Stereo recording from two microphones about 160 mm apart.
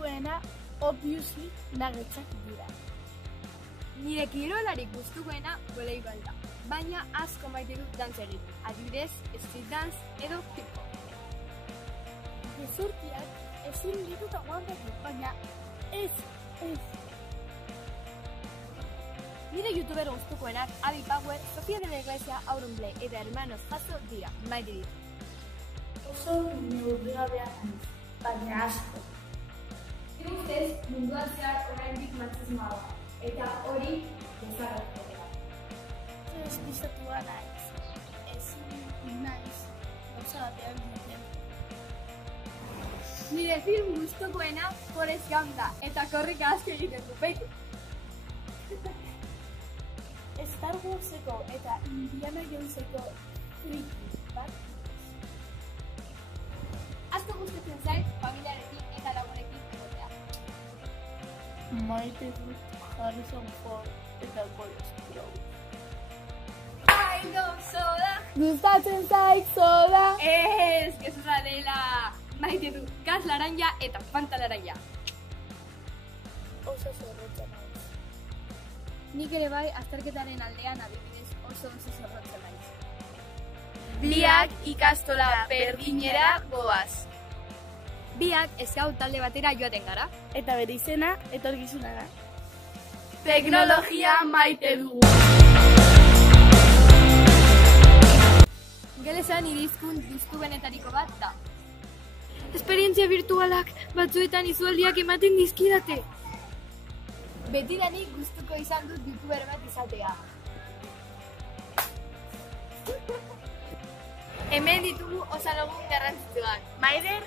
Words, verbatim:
Gustukoena obviously nuggetsak dira. Nire kirolarik gustukoena voleibol da, baina asko maite dut dantzarekin, adibidez, street dance edo hip hop. Gezurtiak ezin ditut aguantatu, baina ez, ez. Nire youtuber gustukoenak Abby Power, Sofía de la Iglesia, Auronplay eta Hermanos Jaso dira, maite ditu. Oso neurrigabean naiz, baina asko. Nire ustez, munduan zehar oraindik matxismoa da, eta hori desagertzea. Despistatua naiz, ezin naiz, gauza batean duten. Nire film gustukoena Forrest Gump da, eta korrika asko egiten du beti. Star Warseko eta Indiana Joneseko friki bat. Asko gustatzen zait familiarekin eta lagunekin egotea. Maite dut Harrison Ford eta Paul Sprouse. Aido, soda! Gustatzen zait soda! Ez, que soda dela! Maite dut Gas Laranja eta Fanta Laranja. Oso zorrotza naiz. Nik ere bai azterketaren aldean adibidez oso oso zorrotza naiz. Biak ikastola berdinera goaz. Biak scout talde batera joaten gara. Eta bere izena etorkizuna da. Teknologia maite dugu. Gelesan nire hizkuntz gustuenetariko bat da. Esperientzia virtualak batzuetan izualdiak ematen dizkidate. Betidanik gustuko izan dut youtuber bat izatea. Hemen ditugu oso lagun garrantzitsuak. Maider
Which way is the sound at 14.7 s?
Centre (ahead or behind).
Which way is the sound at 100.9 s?
20° right (ahead or behind).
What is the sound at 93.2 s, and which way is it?
Speech, centre (ahead or behind).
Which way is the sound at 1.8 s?
Centre (ahead or behind).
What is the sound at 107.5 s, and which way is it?
A woman's voice, 35° right (ahead or behind).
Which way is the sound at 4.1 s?
Centre (ahead or behind).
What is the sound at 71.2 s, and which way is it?
Music, 5° right (ahead or behind).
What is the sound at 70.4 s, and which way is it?
Whimper, 15° right (ahead or behind).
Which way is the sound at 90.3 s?
10° left (ahead or behind).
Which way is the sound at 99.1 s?
Centre (ahead or behind).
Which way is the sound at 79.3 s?
20° right (ahead or behind).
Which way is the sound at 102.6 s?
Centre (ahead or behind).